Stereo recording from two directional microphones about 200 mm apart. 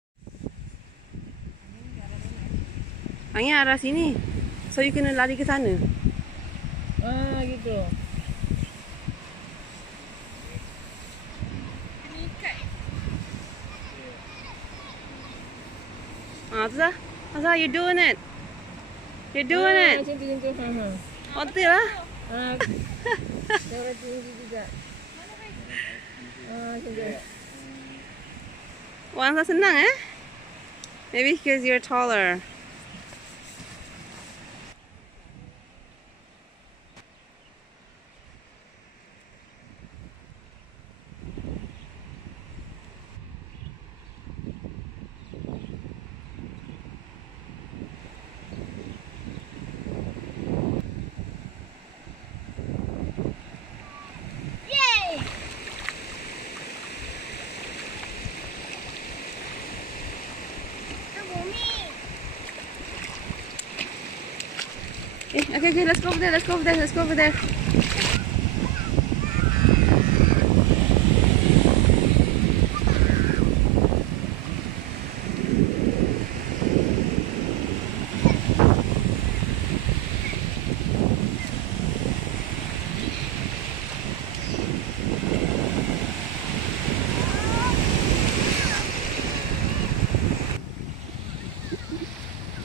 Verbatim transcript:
Angin arah sini. So you kena lari ke sana. Ah gitu. Kena ikat. Ah tu dah. Asa you doing it? You doing ah, it? Macam tu macam tu. Ha ha. Otil lah. Ah. Cara tinggi juga. Ah macam tu. Wah, asa senang eh? Maybe because you're taller. Okay, okay, let's go over there, let's go over there, let's go over there.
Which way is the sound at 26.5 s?
45° right (ahead or behind).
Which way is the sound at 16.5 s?
Centre (ahead or behind).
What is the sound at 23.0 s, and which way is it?
Speech, centre (ahead or behind).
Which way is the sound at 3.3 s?
5° left (ahead or behind).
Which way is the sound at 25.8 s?
5° left (ahead or behind).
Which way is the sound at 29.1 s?
Centre (ahead or behind).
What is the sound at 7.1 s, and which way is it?
Speech, 45° right (ahead or behind).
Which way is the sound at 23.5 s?
Centre (ahead or behind).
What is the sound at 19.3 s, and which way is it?
Speech, centre (ahead or behind).